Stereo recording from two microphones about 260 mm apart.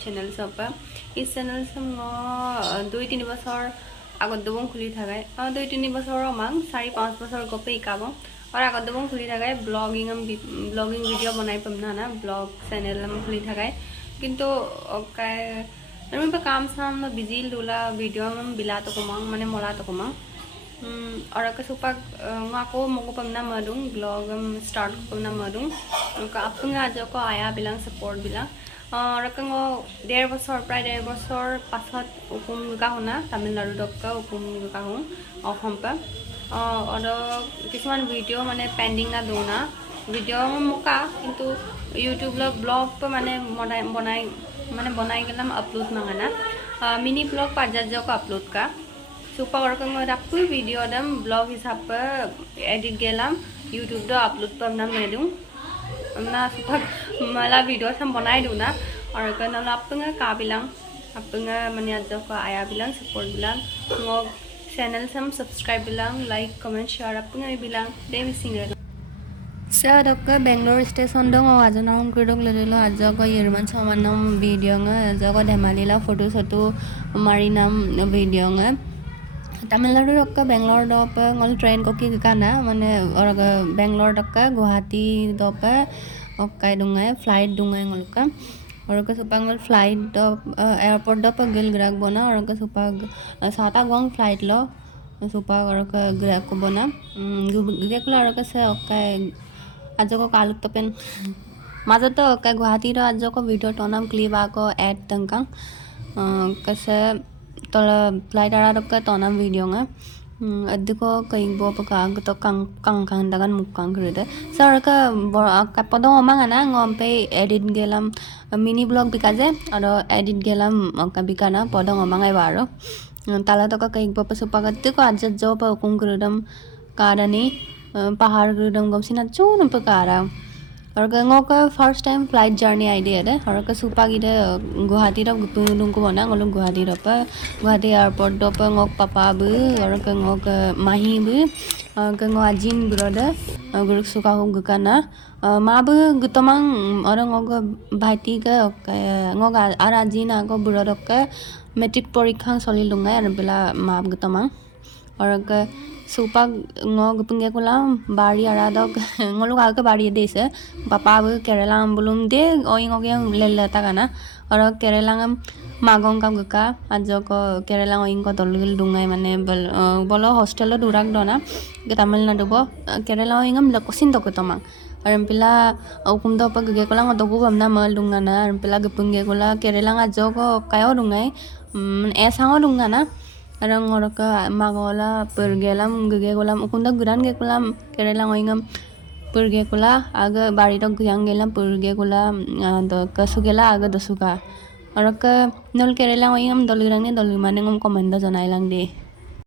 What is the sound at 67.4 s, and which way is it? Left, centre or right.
A woman's voice, centre.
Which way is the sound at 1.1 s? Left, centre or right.
Centre.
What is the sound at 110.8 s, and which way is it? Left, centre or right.
A woman's voice, centre.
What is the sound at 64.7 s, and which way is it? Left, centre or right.
A woman's voice, centre.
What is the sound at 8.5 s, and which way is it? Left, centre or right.
A woman's voice, centre.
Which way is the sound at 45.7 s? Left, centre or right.
Centre.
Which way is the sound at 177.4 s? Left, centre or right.
Centre.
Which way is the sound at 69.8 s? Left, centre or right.
Right.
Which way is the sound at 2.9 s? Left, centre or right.
Centre.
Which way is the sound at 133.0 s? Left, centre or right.
Centre.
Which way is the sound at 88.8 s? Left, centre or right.
Right.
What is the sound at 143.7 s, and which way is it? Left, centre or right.
A woman's voice, centre.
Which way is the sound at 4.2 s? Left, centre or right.
Centre.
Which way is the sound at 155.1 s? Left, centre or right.
Centre.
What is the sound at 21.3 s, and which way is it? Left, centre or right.
A woman's voice, centre.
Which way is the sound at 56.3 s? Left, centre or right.
Centre.